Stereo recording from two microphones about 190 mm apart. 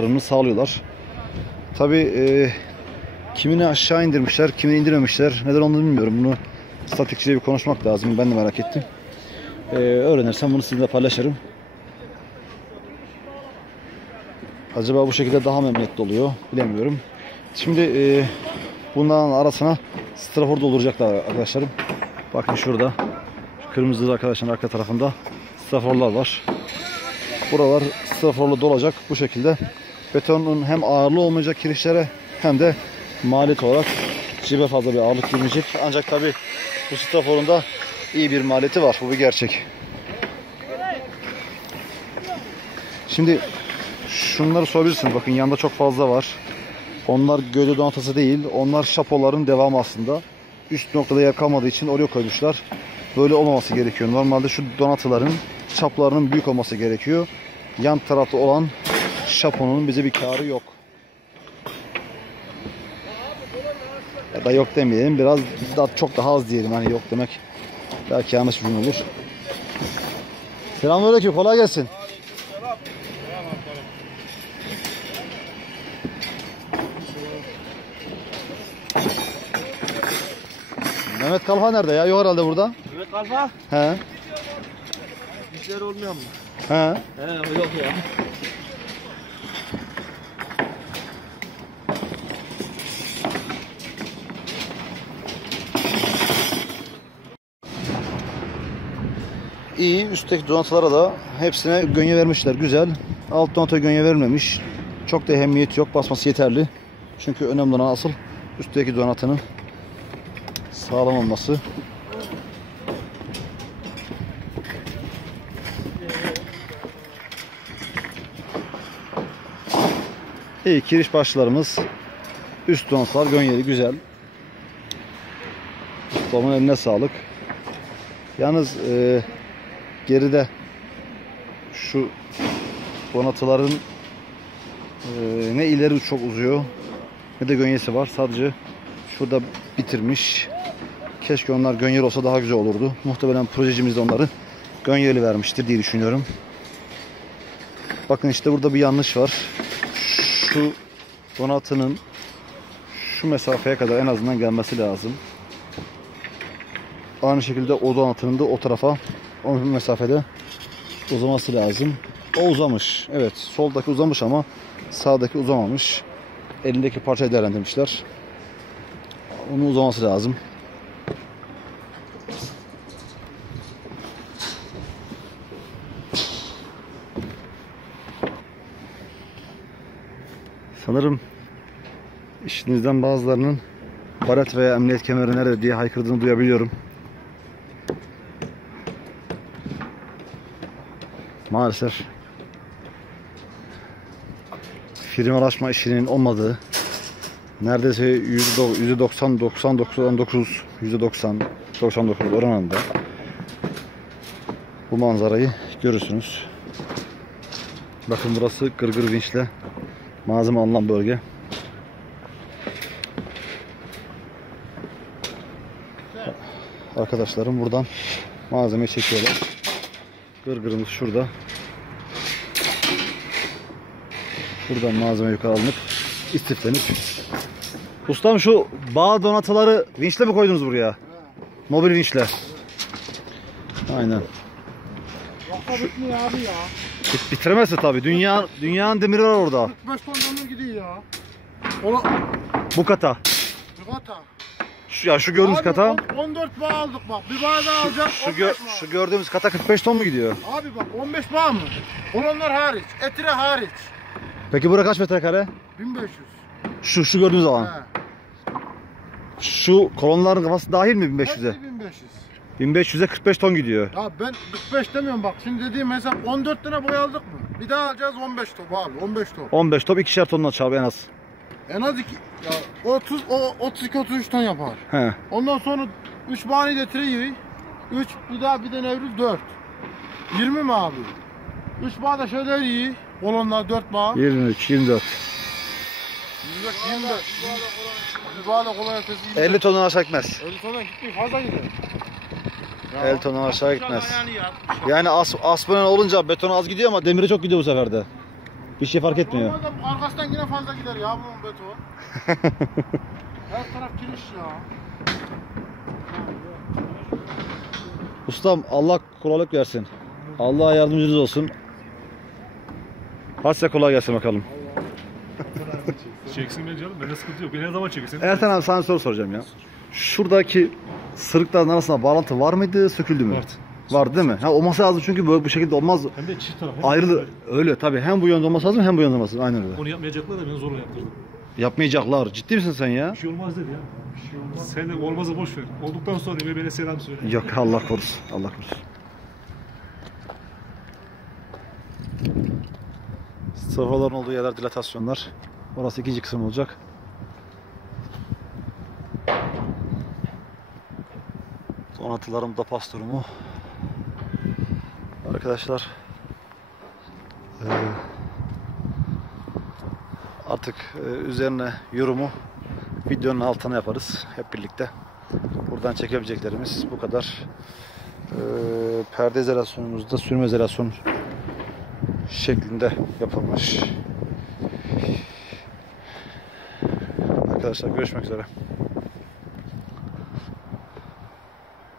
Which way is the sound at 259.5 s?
30° left (ahead or behind).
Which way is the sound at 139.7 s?
25° left (ahead or behind).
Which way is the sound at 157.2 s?
15° left (ahead or behind).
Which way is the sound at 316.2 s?
Centre (ahead or behind).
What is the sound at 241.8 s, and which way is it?
Speech, 30° left (ahead or behind).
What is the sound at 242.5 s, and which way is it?
Speech, 15° left (ahead or behind).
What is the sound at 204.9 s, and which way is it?
Speech, 20° left (ahead or behind).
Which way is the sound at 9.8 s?
30° left (ahead or behind).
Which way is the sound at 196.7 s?
50° right (ahead or behind).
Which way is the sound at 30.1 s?
15° left (ahead or behind).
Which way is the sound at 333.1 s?
15° right (ahead or behind).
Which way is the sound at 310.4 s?
35° left (ahead or behind).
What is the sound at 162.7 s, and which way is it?
Speech, 25° left (ahead or behind).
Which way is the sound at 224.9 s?
30° left (ahead or behind).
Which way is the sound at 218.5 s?
20° left (ahead or behind).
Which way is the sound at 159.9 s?
30° left (ahead or behind).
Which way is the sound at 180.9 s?
10° left (ahead or behind).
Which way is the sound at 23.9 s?
5° left (ahead or behind).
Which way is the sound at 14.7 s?
25° left (ahead or behind).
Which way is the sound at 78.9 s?
60° left (ahead or behind).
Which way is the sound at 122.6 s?
15° left (ahead or behind).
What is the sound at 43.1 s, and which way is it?
Speech, 20° left (ahead or behind).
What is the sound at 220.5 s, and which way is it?
Speech, 5° left (ahead or behind).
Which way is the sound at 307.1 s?
25° left (ahead or behind).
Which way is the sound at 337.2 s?
15° left (ahead or behind).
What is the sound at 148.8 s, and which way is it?
Speech, 20° left (ahead or behind).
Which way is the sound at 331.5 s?
Centre (ahead or behind).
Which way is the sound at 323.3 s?
70° left (ahead or behind).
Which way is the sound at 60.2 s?
35° left (ahead or behind).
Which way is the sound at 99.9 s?
30° left (ahead or behind).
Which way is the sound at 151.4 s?
5° left (ahead or behind).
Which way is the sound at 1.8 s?
20° left (ahead or behind).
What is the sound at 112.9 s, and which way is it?
Vehicle, 30° right (ahead or behind).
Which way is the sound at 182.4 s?
Centre (ahead or behind).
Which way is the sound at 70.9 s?
30° left (ahead or behind).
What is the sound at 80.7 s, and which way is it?
Vehicle, 60° left (ahead or behind).